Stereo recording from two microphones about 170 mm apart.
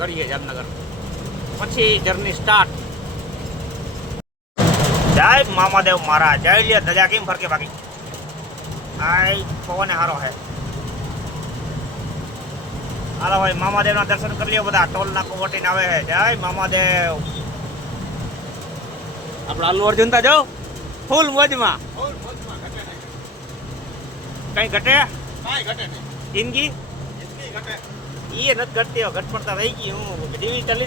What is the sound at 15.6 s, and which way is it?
Speech, 20° right (ahead or behind).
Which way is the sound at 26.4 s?
15° right (ahead or behind).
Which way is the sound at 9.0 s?
20° right (ahead or behind).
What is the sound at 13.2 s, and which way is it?
Speech, 15° right (ahead or behind).